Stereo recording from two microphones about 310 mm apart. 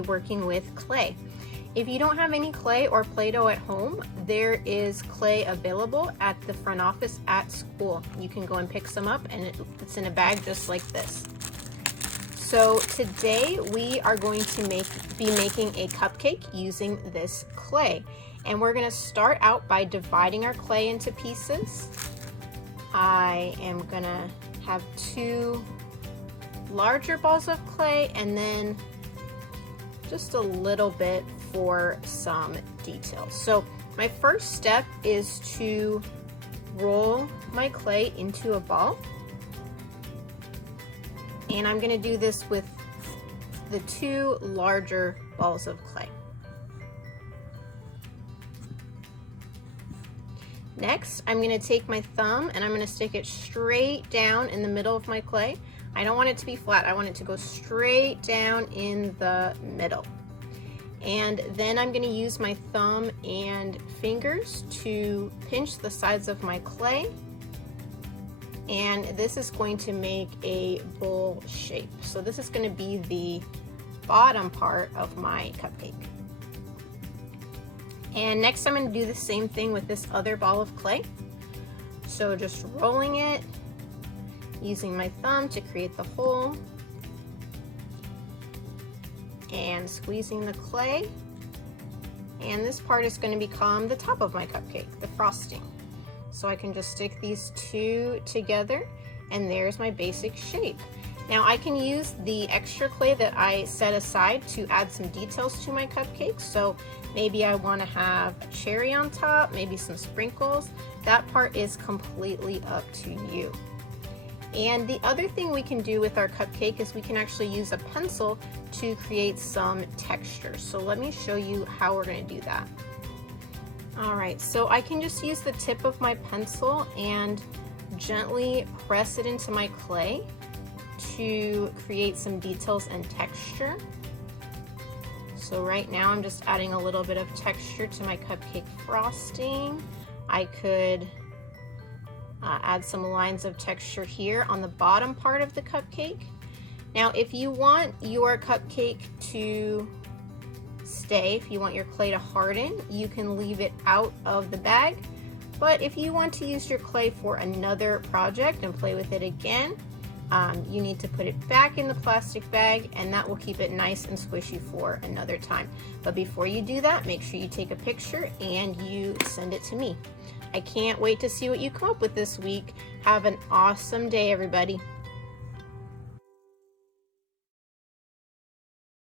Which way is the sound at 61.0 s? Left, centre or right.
Centre.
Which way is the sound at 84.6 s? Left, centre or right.
Centre.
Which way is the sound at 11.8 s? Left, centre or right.
Centre.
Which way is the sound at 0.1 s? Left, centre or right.
Centre.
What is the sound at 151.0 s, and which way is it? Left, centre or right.
A woman's voice, centre.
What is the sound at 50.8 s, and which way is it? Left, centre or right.
A woman's voice, centre.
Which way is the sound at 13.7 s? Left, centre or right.
Centre.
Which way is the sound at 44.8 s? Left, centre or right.
Centre.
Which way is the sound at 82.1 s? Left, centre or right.
Centre.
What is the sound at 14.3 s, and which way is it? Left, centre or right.
A woman's voice, centre.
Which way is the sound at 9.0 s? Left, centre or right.
Centre.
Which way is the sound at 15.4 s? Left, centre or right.
Centre.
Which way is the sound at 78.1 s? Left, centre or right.
Centre.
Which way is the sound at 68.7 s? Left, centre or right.
Centre.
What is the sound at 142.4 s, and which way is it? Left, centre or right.
A woman's voice, centre.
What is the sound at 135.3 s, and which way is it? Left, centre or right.
A woman's voice, centre.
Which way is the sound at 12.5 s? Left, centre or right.
Centre.